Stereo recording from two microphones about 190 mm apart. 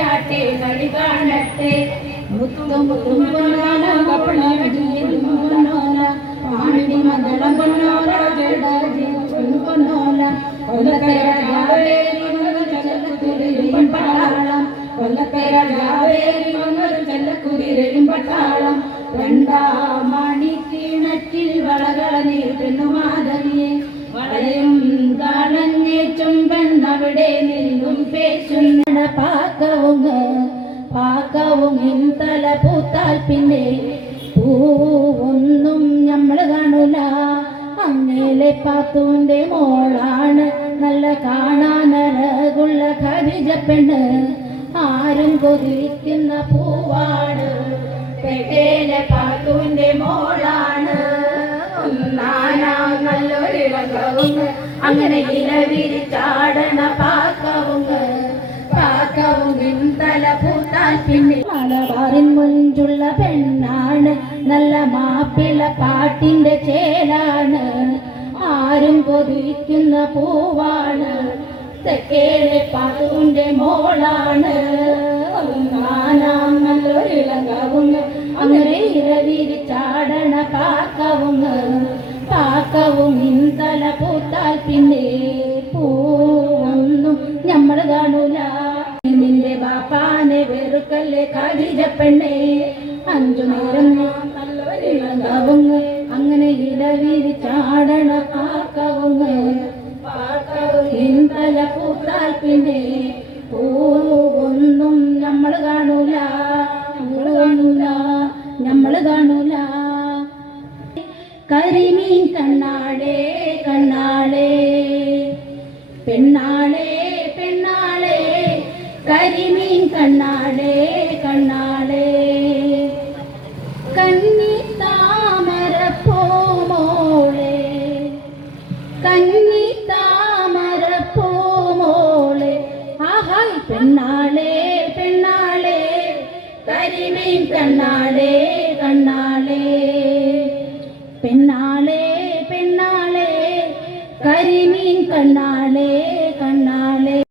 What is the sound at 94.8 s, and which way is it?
Carnatic music, 35° right (ahead or behind).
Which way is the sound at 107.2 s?
35° right (ahead or behind).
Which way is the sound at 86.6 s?
30° right (ahead or behind).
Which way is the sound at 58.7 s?
50° left (ahead or behind).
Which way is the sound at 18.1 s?
30° right (ahead or behind).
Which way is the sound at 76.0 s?
30° right (ahead or behind).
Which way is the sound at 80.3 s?
30° right (ahead or behind).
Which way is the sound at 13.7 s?
35° right (ahead or behind).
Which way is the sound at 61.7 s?
30° right (ahead or behind).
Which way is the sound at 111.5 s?
35° right (ahead or behind).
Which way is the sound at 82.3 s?
30° right (ahead or behind).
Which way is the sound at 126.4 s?
35° right (ahead or behind).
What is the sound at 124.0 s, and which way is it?
Music, 40° right (ahead or behind).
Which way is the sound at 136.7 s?
35° right (ahead or behind).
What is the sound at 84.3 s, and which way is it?
Music, 30° right (ahead or behind).